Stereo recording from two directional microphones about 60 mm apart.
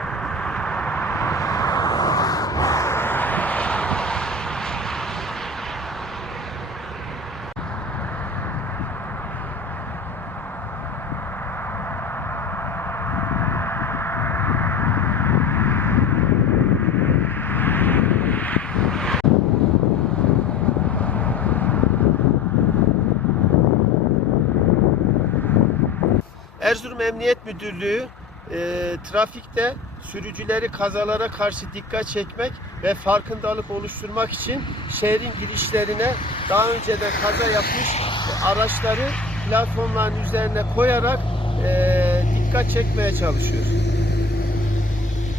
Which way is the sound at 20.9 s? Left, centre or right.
Left.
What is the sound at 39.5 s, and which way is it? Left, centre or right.
Speech, right.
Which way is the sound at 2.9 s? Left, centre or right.
Left.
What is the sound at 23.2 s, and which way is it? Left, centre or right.
Wind noise, left.